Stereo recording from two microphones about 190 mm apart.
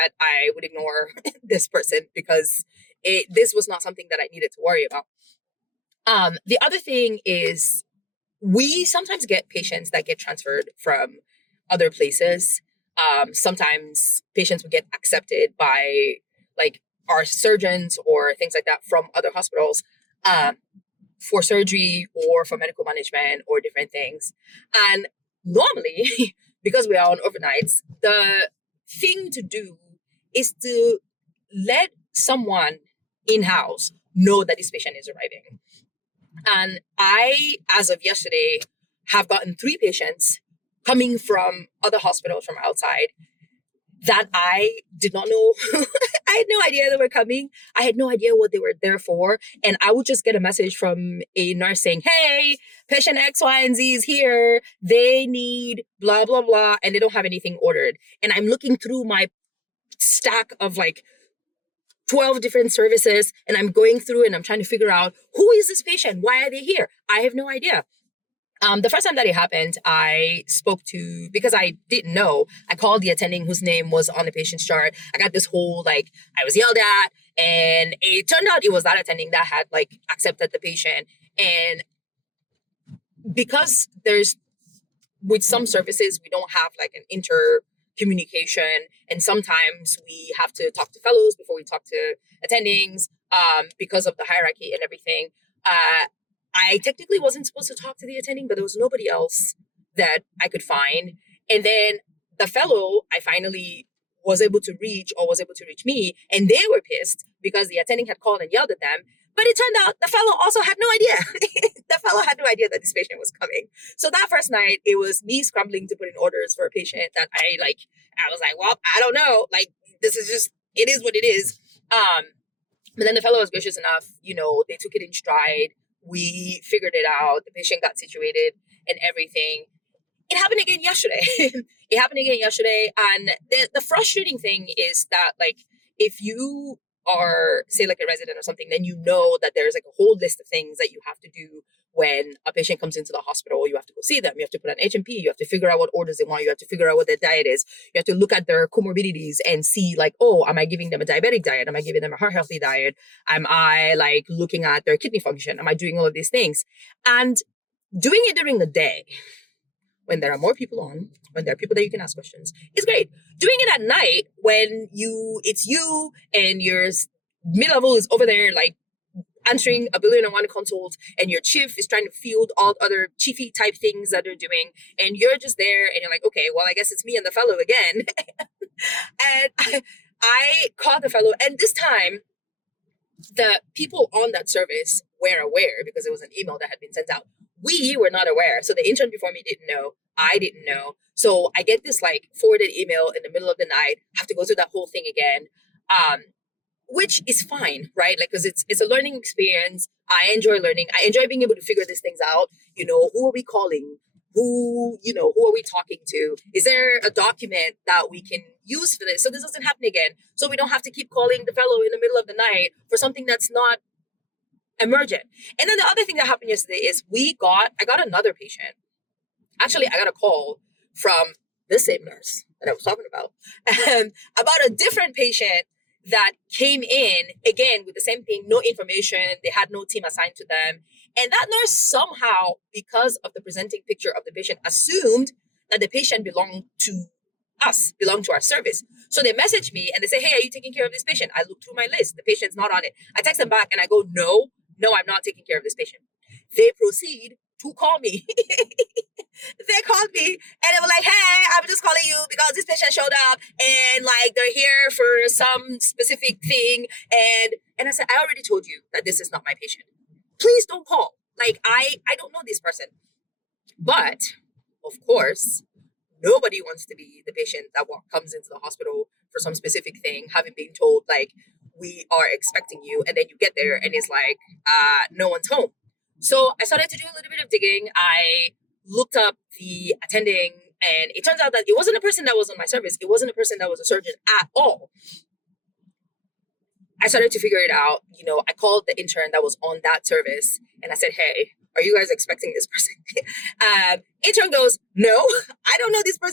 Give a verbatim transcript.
that I would ignore this person because it, this was not something that I needed to worry about. Um, the other thing is we sometimes get patients that get transferred from other places. Um, sometimes patients would get accepted by like our surgeons or things like that from other hospitals um, for surgery or for medical management or different things. And normally, because we are on overnights, the thing to do is to let someone in-house know that this patient is arriving. And I, as of yesterday, have gotten three patients coming from other hospitals from outside that I did not know. I had no idea they were coming. I had no idea what they were there for. And I would just get a message from a nurse saying, hey, patient X, Y, and Z is here. They need blah, blah, blah. And they don't have anything ordered. And I'm looking through my stack of like twelve different services. And I'm going through and I'm trying to figure out, who is this patient? Why are they here? I have no idea. Um, the first time that it happened, I spoke to, because I didn't know, I called the attending whose name was on the patient's chart. I got this whole, like, I was yelled at, and it turned out it was that attending that had, like, accepted the patient. And because there's, with some services, we don't have, like, an inter-communication, and sometimes we have to talk to fellows before we talk to attendings um, because of the hierarchy and everything. Uh, I technically wasn't supposed to talk to the attending, but there was nobody else that I could find. And then the fellow, I finally was able to reach or was able to reach me, and they were pissed because the attending had called and yelled at them. But it turned out the fellow also had no idea. The fellow had no idea that this patient was coming. So that first night, it was me scrambling to put in orders for a patient that I like, I was like, well, I don't know. Like, this is just, it is what it is. Um, but then the fellow was gracious enough, you know, they took it in stride. We figured it out. The patient got situated and everything. It happened again yesterday. It happened again yesterday. And the, the frustrating thing is that, like, if you are, say, like a resident or something, then you know that there's like a whole list of things that you have to do when a patient comes into the hospital. You have to go see them. You have to put an H M P. You have to figure out what orders they want. You have to figure out what their diet is. You have to look at their comorbidities and see, like, oh, am I giving them a diabetic diet? Am I giving them a heart healthy diet? Am I like looking at their kidney function? Am I doing all of these things? And doing it during the day, when there are more people on, when there are people that you can ask questions, is great. Doing it at night when you, it's you and your mid-level is over there, like, answering a billion and one consults, and your chief is trying to field all other chiefy type things that they're doing, and you're just there and you're like, okay, well, I guess it's me and the fellow again. And I, I called the fellow, and this time the people on that service were aware because it was an email that had been sent out. We were not aware. So the intern before me didn't know. I didn't know. So I get this like forwarded email in the middle of the night, have to go through that whole thing again. Um, Which is fine, right? Like, because it's it's a learning experience. I enjoy learning. I enjoy being able to figure these things out. You know, who are we calling? Who, you know, who are we talking to? Is there a document that we can use for this so this doesn't happen again? So we don't have to keep calling the fellow in the middle of the night for something that's not emergent. And then the other thing that happened yesterday is we got, I got another patient. Actually, I got a call from the same nurse that I was talking about, um, about a different patient that came in, again, with the same thing, no information. They had no team assigned to them. And that nurse somehow, because of the presenting picture of the patient, assumed that the patient belonged to us, belonged to our service. So they messaged me and they say, hey, are you taking care of this patient? I looked through my list. The patient's not on it. I text them back and I go, no, no, I'm not taking care of this patient. They proceed to call me. They called me and they were like, hey, I'm just calling you because this patient showed up and like they're here for some specific thing. And and I said, I already told you that this is not my patient. Please don't call. Like, I, I don't know this person. But, of course, nobody wants to be the patient that comes into the hospital for some specific thing, having been told, like, we are expecting you. And then you get there and it's like, uh, no one's home. So I started to do a little bit of digging. I looked up the attending, and it turns out that it wasn't a person that was on my service. It wasn't a person that was a surgeon at all. I started to figure it out. You know, I called the intern that was on that service and I said, hey, are you guys expecting this person? um, intern goes, no, I don't know this person.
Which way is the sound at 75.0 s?
10° left (ahead or behind).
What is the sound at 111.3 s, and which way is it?
Speech, 15° left (ahead or behind).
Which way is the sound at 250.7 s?
10° left (ahead or behind).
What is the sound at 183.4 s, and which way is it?
Speech, 10° left (ahead or behind).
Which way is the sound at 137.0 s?
10° left (ahead or behind).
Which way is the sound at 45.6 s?
10° left (ahead or behind).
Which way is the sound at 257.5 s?
10° left (ahead or behind).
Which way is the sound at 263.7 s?
5° left (ahead or behind).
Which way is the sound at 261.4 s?
10° left (ahead or behind).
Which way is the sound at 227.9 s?
10° left (ahead or behind).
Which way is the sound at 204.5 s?
15° left (ahead or behind).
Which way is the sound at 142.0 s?
10° left (ahead or behind).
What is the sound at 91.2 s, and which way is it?
Speech, 10° left (ahead or behind).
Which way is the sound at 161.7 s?
10° left (ahead or behind).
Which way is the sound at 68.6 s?
10° left (ahead or behind).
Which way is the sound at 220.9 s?
10° left (ahead or behind).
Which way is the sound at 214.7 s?
10° left (ahead or behind).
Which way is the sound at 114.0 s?
10° left (ahead or behind).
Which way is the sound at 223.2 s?
10° left (ahead or behind).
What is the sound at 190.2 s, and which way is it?
Speech, 10° left (ahead or behind).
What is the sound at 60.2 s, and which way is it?
A woman's voice, 10° left (ahead or behind).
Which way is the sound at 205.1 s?
15° left (ahead or behind).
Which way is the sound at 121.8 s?
10° left (ahead or behind).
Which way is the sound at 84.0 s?
10° left (ahead or behind).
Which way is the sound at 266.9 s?
5° left (ahead or behind).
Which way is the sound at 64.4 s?
10° left (ahead or behind).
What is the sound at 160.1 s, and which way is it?
Speech, 5° left (ahead or behind).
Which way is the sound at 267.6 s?
10° left (ahead or behind).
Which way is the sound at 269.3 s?
10° left (ahead or behind).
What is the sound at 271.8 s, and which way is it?
Speech, 5° left (ahead or behind).